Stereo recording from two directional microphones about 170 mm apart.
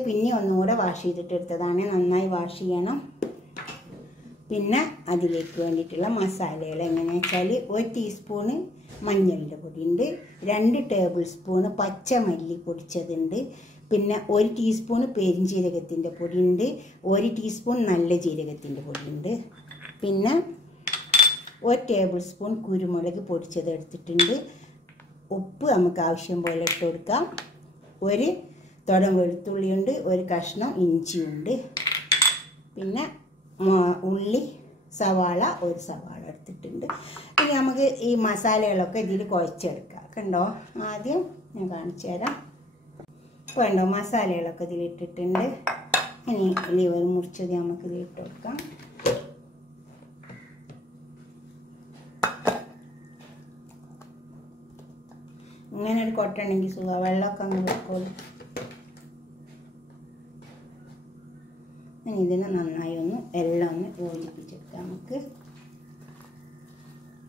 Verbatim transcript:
പിന്നെ ഒന്നുകൂടെ വാഷ് ചെയ്തിട്ട് എടുത്തതാണ്. നന്നായി വാഷ് ചെയ്യണം. പിന്നെ അതിലേക്ക് വേണ്ടിയിട്ടുള്ള മസാലകൾ എങ്ങനെയാണെന്ന് വെച്ചാൽ ഒരു ടീസ്പൂണ് മഞ്ഞളുടെ പൊടിയുണ്ട്, രണ്ട് ടേബിൾ സ്പൂണ് പച്ചമല്ലി പൊടിച്ചതുണ്ട്, പിന്നെ ഒരു ടീസ്പൂണ് പെരിഞ്ജീരകത്തിൻ്റെ പൊടിയുണ്ട്, ഒരു ടീസ്പൂൺ നല്ല ജീരകത്തിൻ്റെ പൊടിയുണ്ട്, പിന്നെ ഒരു ടേബിൾ സ്പൂൺ കുരുമുളക് പൊടിച്ചത് എടുത്തിട്ടുണ്ട്. ഉപ്പ് നമുക്ക് ആവശ്യം പോലെ ഇട്ട് കൊടുക്കാം. ഒരു തുടം വെളുത്തുള്ളിയുണ്ട്, ഒരു കഷ്ണം ഇഞ്ചിയുണ്ട്, പിന്നെ ഉള്ളി സവാള ഒരു സവാള എടുത്തിട്ടുണ്ട്. ഇനി നമുക്ക് ഈ മസാലകളൊക്കെ ഇതിൽ കുഴച്ചെടുക്കാം. കണ്ടോ, ആദ്യം ഞാൻ കാണിച്ചു തരാം. ഇപ്പോൾ കണ്ടോ മസാലകളൊക്കെ ഇതിലിട്ടിട്ടുണ്ട്. ഇനി ലിവർ മുറിച്ചത് നമുക്ക് ഇതിലിട്ട് കൊടുക്കാം. ഇങ്ങനെ ഒരു കൊട്ടണമെങ്കിൽ സുഖം, വെള്ളമൊക്കെ അങ്ങ് വെക്കോളൂ. ഇനി ഇതിനെ നന്നായി ഒന്ന് എല്ലാം ഒന്ന് യോജിപ്പിച്ചെടുക്കാം നമുക്ക്.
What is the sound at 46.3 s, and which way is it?
Dishes, 40° left (ahead or behind).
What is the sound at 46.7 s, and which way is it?
Speech, 40° left (ahead or behind).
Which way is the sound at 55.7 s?
40° left (ahead or behind).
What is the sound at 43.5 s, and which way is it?
A woman's voice, 40° left (ahead or behind).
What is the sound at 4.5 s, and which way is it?
A woman's voice, 45° left (ahead or behind).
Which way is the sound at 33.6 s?
40° left (ahead or behind).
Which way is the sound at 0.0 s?
40° left (ahead or behind).